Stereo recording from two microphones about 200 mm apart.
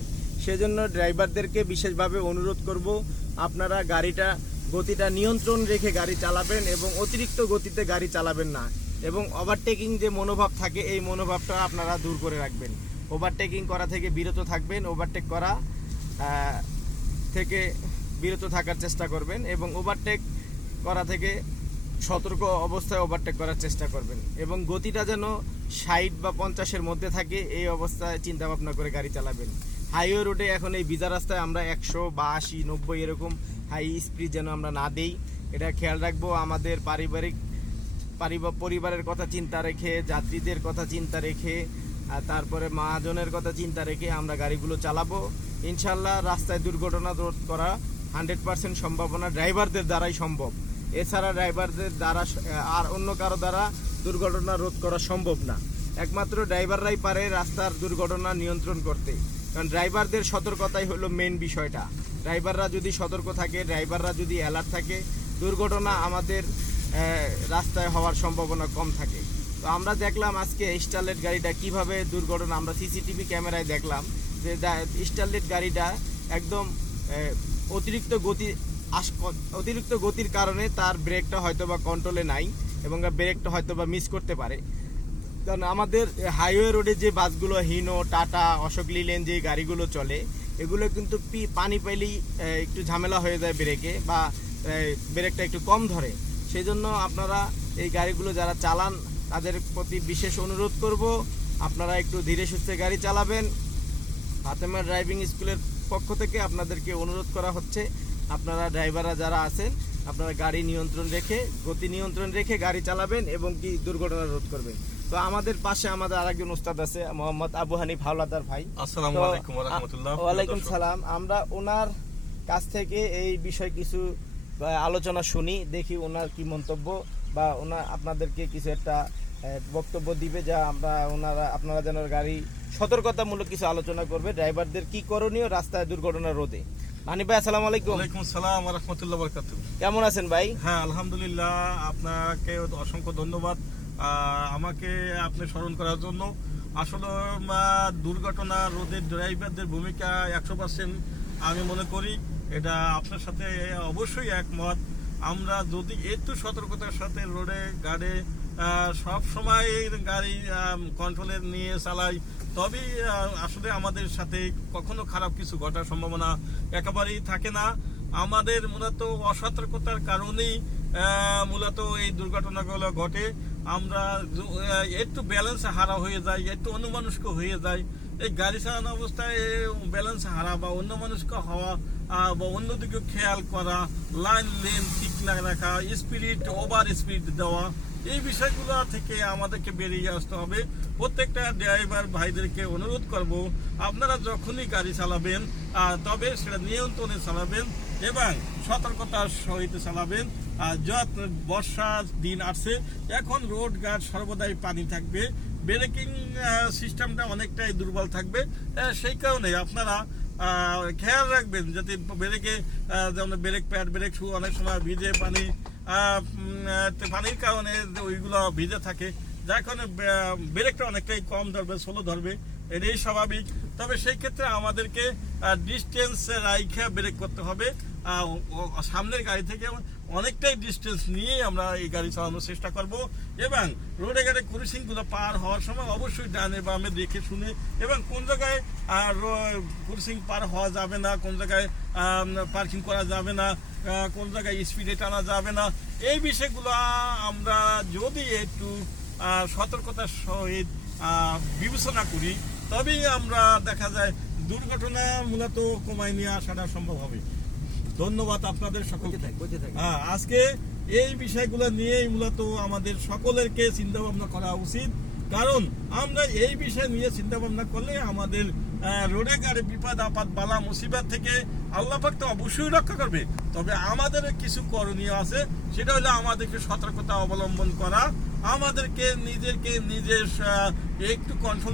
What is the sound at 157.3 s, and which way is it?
Speech, centre (ahead or behind).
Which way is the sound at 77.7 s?
Centre (ahead or behind).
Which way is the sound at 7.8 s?
5° right (ahead or behind).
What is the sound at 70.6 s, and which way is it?
Speech, centre (ahead or behind).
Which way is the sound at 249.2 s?
10° left (ahead or behind).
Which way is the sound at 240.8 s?
Centre (ahead or behind).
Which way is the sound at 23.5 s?
Centre (ahead or behind).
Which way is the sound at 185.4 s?
10° right (ahead or behind).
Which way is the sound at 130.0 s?
15° left (ahead or behind).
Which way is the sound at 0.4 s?
Centre (ahead or behind).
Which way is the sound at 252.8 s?
5° left (ahead or behind).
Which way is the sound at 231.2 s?
10° right (ahead or behind).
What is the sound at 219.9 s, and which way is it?
Speech, 10° left (ahead or behind).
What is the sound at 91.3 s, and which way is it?
Speech, centre (ahead or behind).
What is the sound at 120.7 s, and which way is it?
Speech, 20° left (ahead or behind).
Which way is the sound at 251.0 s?
5° left (ahead or behind).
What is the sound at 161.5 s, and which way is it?
Speech, centre (ahead or behind).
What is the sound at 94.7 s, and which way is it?
Speech, centre (ahead or behind).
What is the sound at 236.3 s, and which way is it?
Speech, 5° left (ahead or behind).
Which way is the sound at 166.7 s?
Centre (ahead or behind).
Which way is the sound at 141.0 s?
5° left (ahead or behind).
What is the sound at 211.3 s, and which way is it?
A man's voice, centre (ahead or behind).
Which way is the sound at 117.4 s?
Centre (ahead or behind).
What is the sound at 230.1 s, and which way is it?
Speech, 5° left (ahead or behind).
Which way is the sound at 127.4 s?
10° left (ahead or behind).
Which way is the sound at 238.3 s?
5° left (ahead or behind).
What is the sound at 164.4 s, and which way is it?
Speech, 5° right (ahead or behind).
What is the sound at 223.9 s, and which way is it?
A man's voice, centre (ahead or behind).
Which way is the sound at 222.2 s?
5° left (ahead or behind).